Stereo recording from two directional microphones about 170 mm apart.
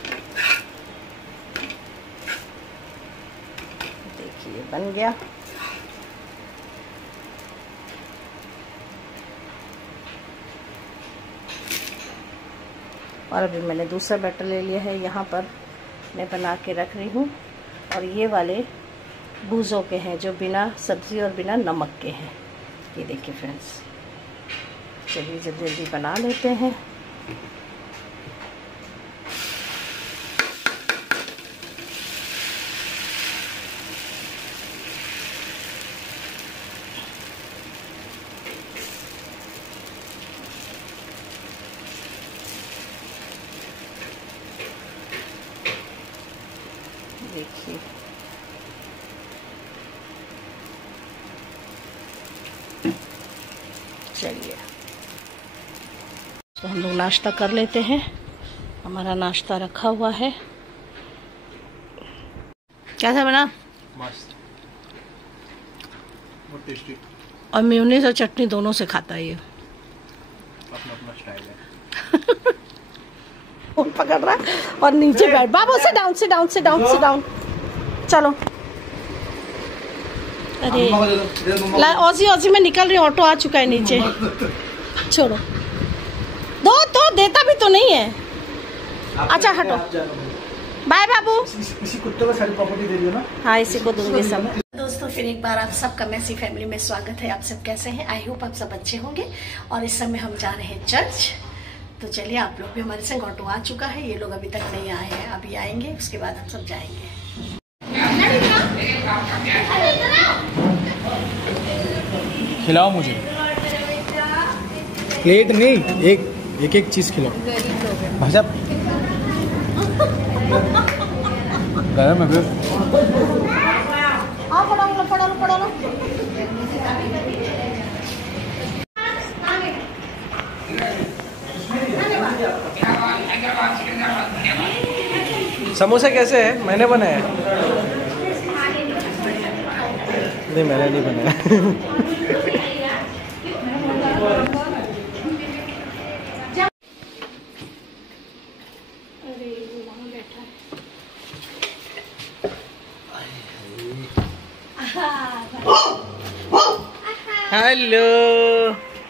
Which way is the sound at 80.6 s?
Centre (ahead or behind).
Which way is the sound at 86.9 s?
10° left (ahead or behind).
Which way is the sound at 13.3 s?
15° left (ahead or behind).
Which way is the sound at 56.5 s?
5° left (ahead or behind).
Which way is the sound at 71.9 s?
Centre (ahead or behind).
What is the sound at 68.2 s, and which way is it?
A woman's voice, centre (ahead or behind).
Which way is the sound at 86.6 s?
30° left (ahead or behind).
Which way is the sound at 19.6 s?
5° left (ahead or behind).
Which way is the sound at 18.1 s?
10° left (ahead or behind).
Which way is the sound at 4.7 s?
15° left (ahead or behind).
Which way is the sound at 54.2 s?
10° left (ahead or behind).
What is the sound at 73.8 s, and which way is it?
A woman's voice, 15° left (ahead or behind).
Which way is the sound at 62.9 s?
Centre (ahead or behind).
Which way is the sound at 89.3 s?
5° left (ahead or behind).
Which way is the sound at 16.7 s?
10° left (ahead or behind).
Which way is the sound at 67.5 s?
Centre (ahead or behind).